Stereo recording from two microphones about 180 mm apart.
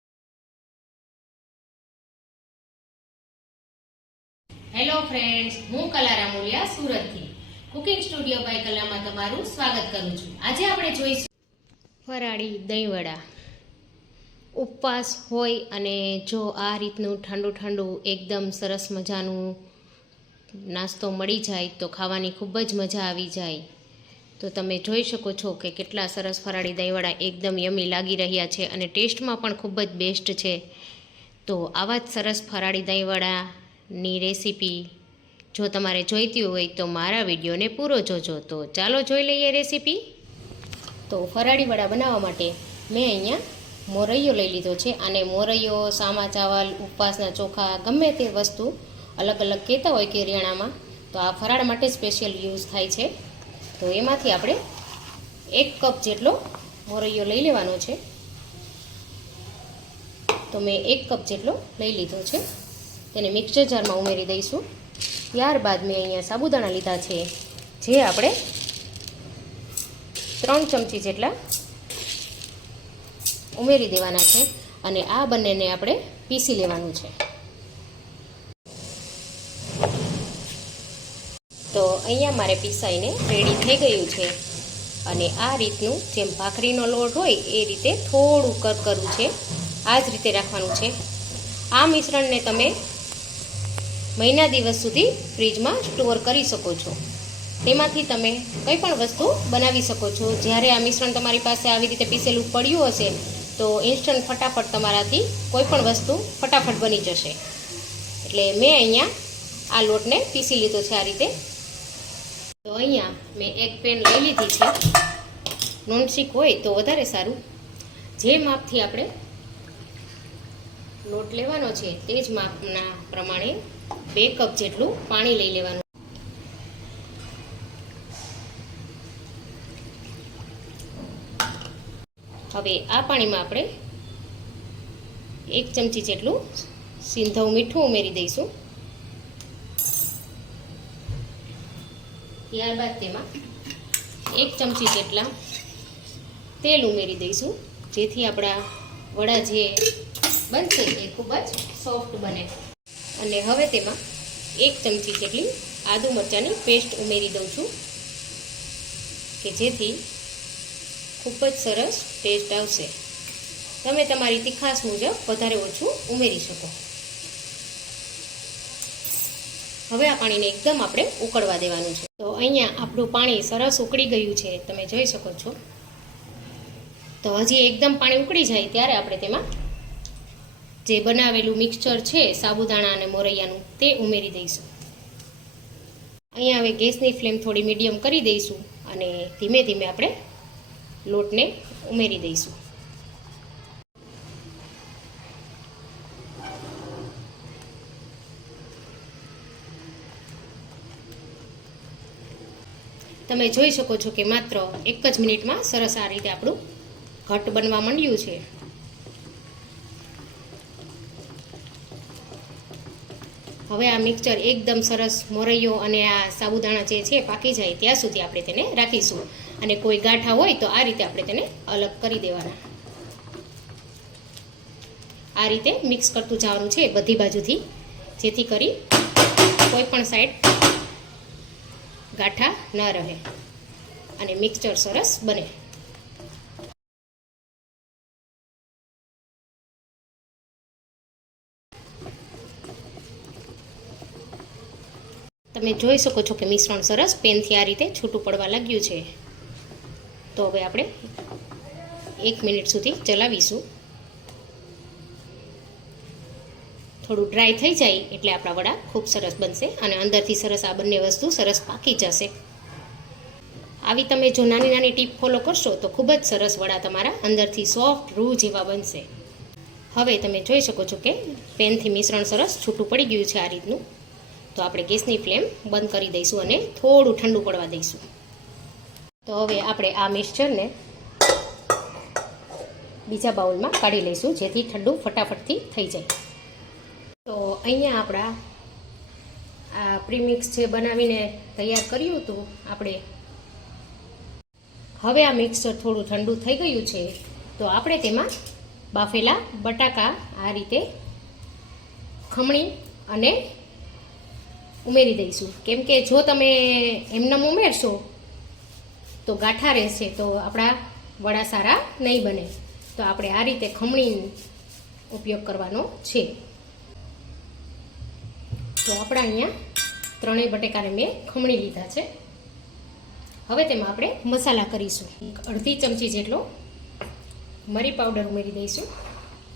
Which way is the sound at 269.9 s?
60° right (ahead or behind).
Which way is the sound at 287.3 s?
45° left (ahead or behind).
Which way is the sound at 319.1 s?
50° left (ahead or behind).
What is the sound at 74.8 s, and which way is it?
A woman's voice, 35° right (ahead or behind).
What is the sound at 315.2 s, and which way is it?
A woman's voice, 50° left (ahead or behind).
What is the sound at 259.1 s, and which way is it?
A woman's voice, 55° right (ahead or behind).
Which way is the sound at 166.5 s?
Centre (ahead or behind).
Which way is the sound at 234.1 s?
65° right (ahead or behind).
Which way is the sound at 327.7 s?
55° left (ahead or behind).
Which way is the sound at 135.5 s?
45° right (ahead or behind).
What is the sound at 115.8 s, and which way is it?
A woman's voice, 55° right (ahead or behind).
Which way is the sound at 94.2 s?
Centre (ahead or behind).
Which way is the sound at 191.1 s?
50° right (ahead or behind).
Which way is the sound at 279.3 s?
30° right (ahead or behind).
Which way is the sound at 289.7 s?
55° left (ahead or behind).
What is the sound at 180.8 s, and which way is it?
A woman's voice, 55° right (ahead or behind).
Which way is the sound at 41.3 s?
50° right (ahead or behind).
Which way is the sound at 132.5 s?
40° right (ahead or behind).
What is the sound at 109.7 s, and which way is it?
A woman's voice, 15° left (ahead or behind).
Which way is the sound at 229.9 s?
65° right (ahead or behind).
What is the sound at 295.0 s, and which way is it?
A woman's voice, 40° left (ahead or behind).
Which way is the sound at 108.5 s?
Centre (ahead or behind).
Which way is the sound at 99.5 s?
15° left (ahead or behind).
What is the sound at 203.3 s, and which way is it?
A woman's voice, 60° right (ahead or behind).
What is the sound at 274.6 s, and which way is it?
A woman's voice, 60° right (ahead or behind).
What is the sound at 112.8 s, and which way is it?
A woman's voice, 65° right (ahead or behind).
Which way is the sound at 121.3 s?
65° right (ahead or behind).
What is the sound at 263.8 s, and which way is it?
A woman's voice, 55° right (ahead or behind).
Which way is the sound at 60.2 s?
35° right (ahead or behind).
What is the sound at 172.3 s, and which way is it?
A woman's voice, 35° right (ahead or behind).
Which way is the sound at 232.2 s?
60° right (ahead or behind).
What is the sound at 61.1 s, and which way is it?
A woman's voice, 35° right (ahead or behind).